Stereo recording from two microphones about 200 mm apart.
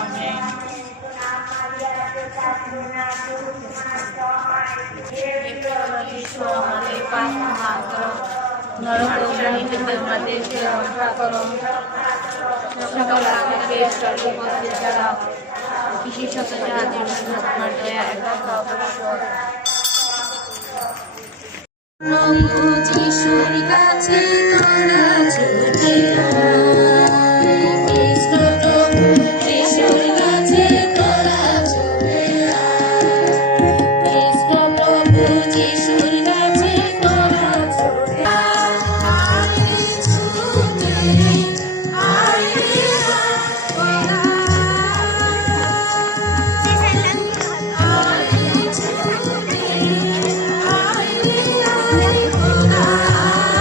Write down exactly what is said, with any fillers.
যিশুর কাছে তোরা ছুটে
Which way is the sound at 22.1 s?
55° left (ahead or behind).